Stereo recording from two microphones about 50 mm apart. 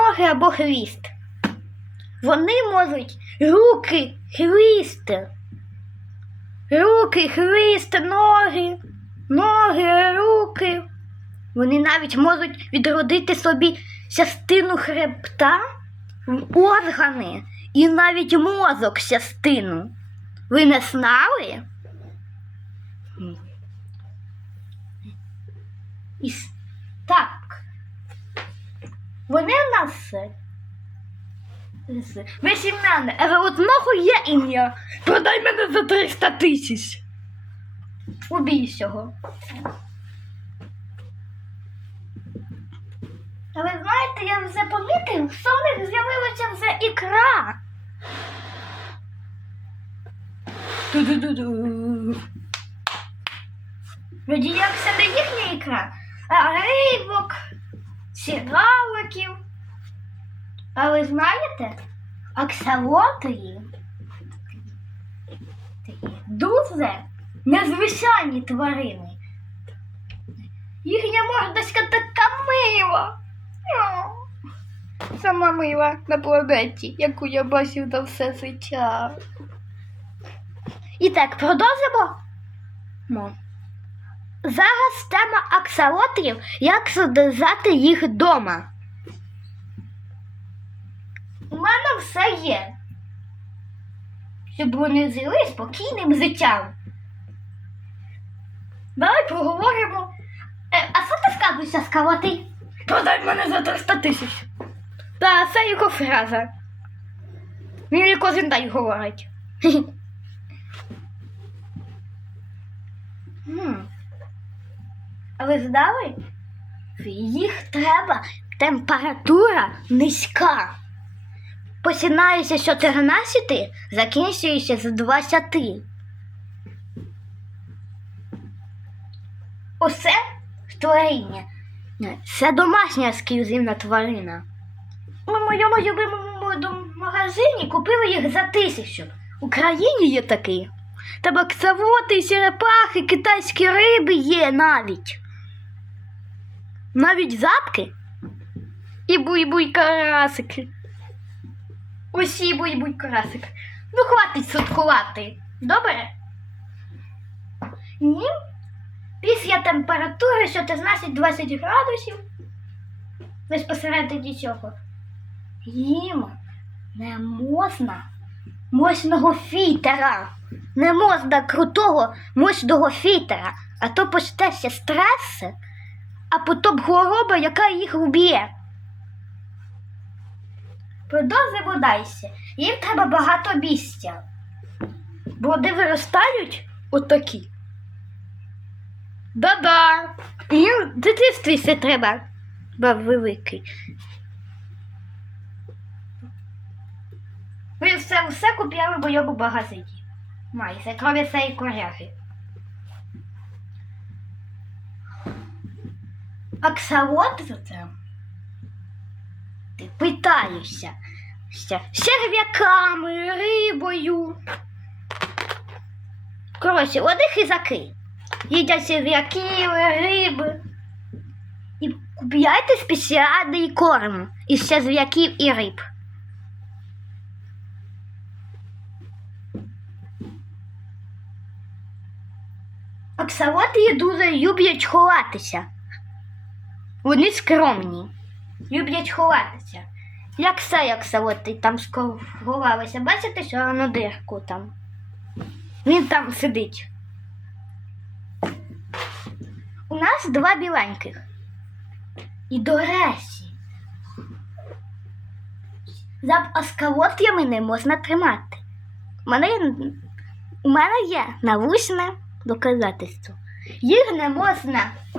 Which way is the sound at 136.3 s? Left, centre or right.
Centre.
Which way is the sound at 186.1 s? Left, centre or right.
Right.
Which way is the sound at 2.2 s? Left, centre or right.
Centre.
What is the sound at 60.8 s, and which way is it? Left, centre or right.
A woman's voice, centre.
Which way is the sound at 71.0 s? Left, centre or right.
Centre.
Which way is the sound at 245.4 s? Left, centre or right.
Centre.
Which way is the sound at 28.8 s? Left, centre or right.
Centre.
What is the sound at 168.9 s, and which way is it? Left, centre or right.
A woman's voice, centre.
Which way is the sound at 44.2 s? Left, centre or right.
Centre.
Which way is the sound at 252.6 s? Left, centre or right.
Centre.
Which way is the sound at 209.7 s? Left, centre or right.
Centre.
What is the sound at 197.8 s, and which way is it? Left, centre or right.
A woman's voice, centre.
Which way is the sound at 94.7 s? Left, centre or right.
Centre.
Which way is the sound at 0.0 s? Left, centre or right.
Right.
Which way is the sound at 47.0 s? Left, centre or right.
Centre.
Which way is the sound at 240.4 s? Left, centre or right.
Right.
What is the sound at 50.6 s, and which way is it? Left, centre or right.
Music, right.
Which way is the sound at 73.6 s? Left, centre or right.
Centre.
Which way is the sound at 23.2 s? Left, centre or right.
Right.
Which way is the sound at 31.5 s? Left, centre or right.
Centre.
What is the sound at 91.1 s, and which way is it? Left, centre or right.
Cat, centre.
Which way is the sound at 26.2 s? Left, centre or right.
Centre.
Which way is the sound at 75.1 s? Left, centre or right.
Centre.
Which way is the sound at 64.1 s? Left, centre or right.
Centre.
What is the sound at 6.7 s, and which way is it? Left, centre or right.
Child singing, centre.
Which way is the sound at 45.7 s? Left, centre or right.
Centre.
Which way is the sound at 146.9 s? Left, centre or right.
Centre.